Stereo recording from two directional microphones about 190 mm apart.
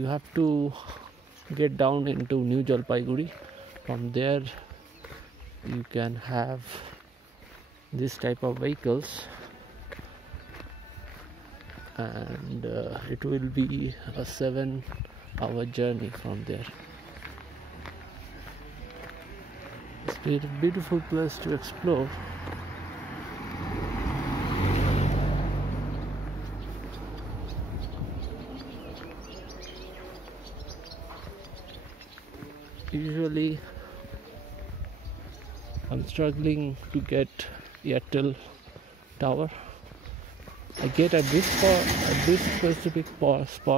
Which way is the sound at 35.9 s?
40° right (ahead or behind).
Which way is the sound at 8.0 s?
15° right (ahead or behind).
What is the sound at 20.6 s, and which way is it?
Speech, 15° right (ahead or behind).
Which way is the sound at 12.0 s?
20° right (ahead or behind).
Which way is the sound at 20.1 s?
5° right (ahead or behind).